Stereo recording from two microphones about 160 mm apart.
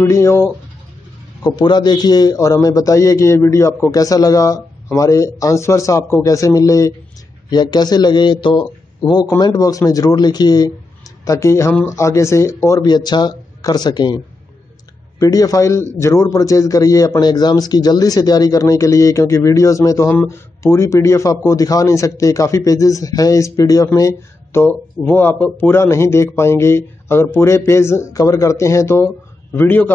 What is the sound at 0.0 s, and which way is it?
A man's voice, 20° left (ahead or behind).